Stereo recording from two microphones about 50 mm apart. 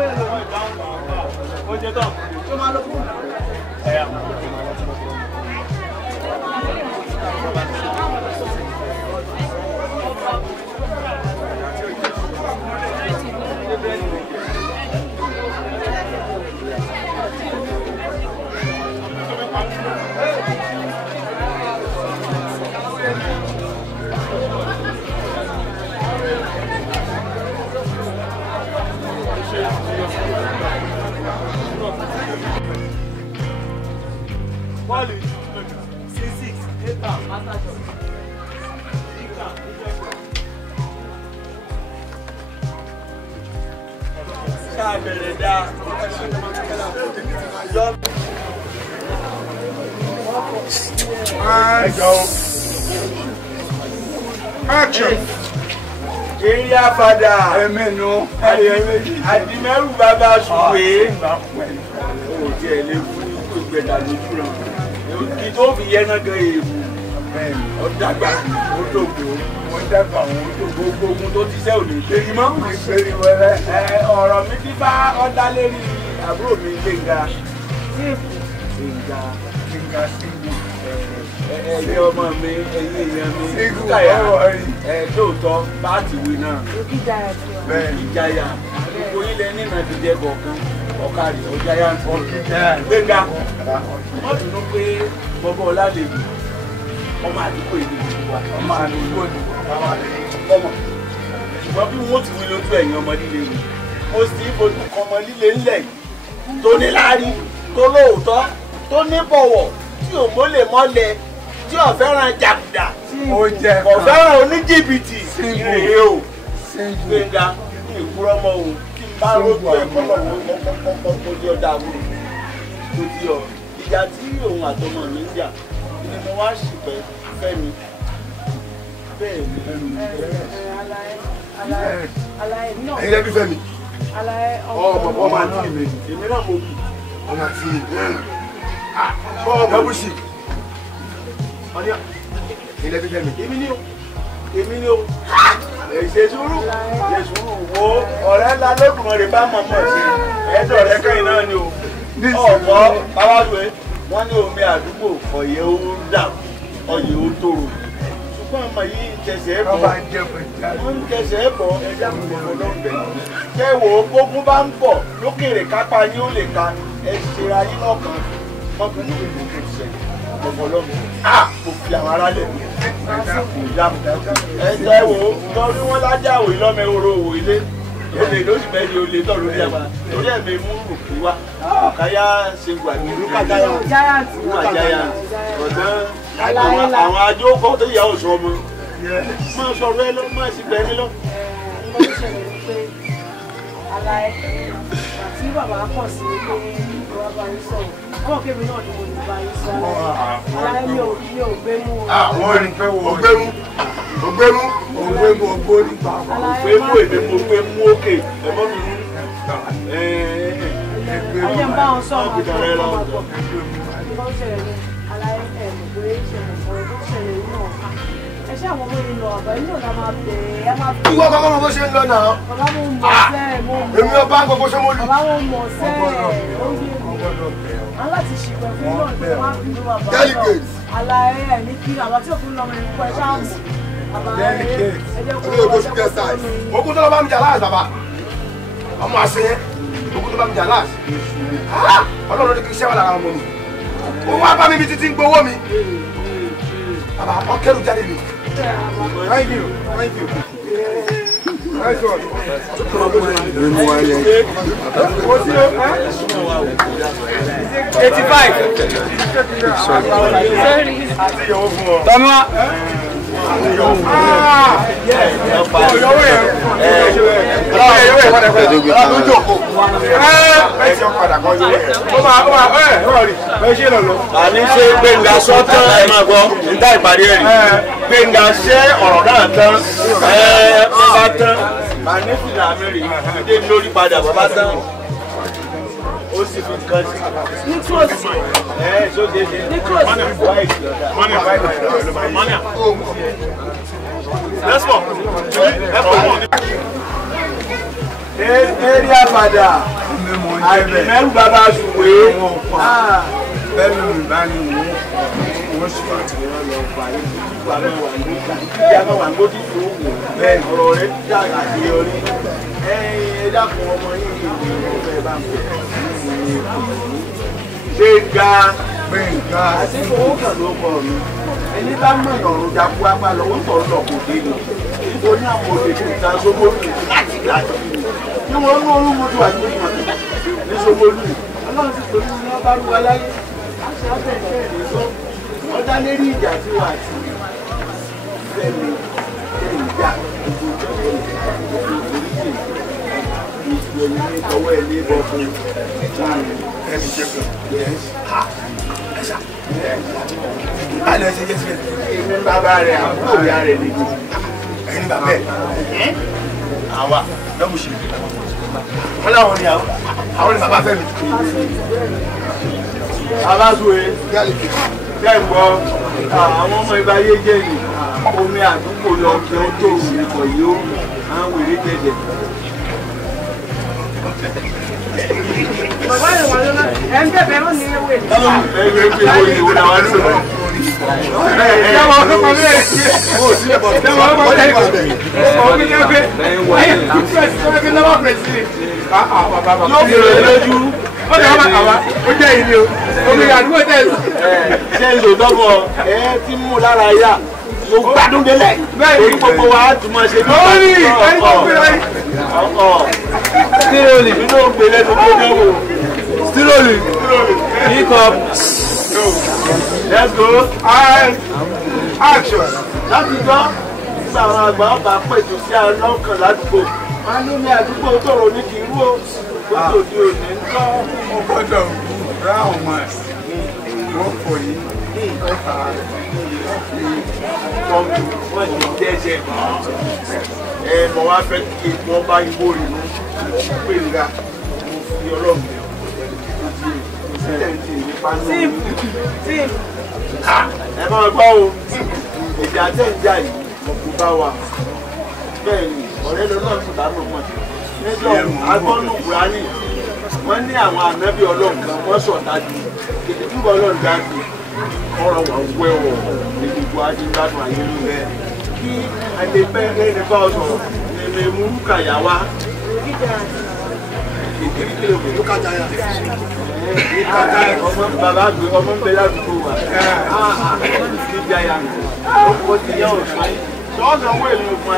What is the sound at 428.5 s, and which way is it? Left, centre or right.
Speech, centre.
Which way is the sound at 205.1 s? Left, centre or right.
Centre.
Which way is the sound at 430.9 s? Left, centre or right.
Centre.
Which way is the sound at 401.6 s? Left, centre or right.
Centre.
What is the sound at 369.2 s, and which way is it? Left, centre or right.
Speech, centre.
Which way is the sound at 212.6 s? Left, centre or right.
Centre.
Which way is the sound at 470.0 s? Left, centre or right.
Centre.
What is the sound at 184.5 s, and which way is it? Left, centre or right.
Speech, centre.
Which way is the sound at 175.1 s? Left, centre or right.
Centre.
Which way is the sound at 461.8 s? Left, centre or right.
Centre.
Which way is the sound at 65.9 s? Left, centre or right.
Centre.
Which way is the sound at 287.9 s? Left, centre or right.
Right.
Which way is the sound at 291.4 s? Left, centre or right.
Centre.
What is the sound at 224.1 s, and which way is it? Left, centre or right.
Speech, centre.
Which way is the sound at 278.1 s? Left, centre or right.
Left.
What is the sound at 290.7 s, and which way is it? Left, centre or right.
Speech, right.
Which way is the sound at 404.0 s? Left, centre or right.
Left.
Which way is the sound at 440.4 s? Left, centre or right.
Centre.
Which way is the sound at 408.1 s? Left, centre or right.
Left.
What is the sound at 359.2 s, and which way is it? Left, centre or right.
Speech, centre.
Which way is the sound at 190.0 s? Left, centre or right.
Left.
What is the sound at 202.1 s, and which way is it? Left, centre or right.
Speech, centre.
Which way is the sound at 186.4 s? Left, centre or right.
Centre.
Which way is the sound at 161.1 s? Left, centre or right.
Left.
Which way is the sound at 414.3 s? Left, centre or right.
Centre.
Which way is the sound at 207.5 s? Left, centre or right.
Centre.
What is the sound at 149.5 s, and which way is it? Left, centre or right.
Speech, left.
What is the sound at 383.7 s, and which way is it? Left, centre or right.
A man's voice, centre.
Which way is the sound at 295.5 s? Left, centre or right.
Right.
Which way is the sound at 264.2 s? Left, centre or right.
Left.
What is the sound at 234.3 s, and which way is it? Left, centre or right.
Speech, centre.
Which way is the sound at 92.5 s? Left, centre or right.
Right.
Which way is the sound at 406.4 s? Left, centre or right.
Left.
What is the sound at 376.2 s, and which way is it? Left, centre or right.
Speech, right.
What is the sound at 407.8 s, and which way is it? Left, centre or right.
Speech, left.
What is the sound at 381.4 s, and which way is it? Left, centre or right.
A man's voice, centre.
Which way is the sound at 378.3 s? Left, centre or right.
Centre.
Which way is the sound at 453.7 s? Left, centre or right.
Centre.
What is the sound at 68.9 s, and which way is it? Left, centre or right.
Speech, left.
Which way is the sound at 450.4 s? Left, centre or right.
Centre.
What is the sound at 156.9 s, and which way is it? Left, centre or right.
Speech, left.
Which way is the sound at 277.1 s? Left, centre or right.
Left.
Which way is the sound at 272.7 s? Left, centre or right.
Left.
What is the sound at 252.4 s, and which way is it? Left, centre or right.
Speech, left.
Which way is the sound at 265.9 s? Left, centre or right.
Left.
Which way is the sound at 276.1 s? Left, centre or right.
Left.